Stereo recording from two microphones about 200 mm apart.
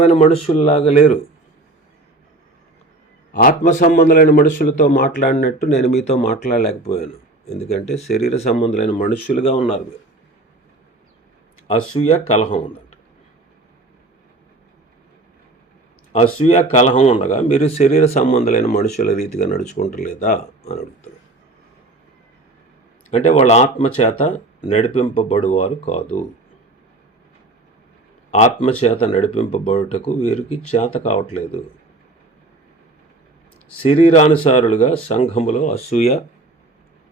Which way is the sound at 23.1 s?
30° left (ahead or behind).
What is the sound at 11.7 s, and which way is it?
Speech, 30° left (ahead or behind).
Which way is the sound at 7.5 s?
30° left (ahead or behind).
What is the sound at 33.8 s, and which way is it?
Speech, 35° left (ahead or behind).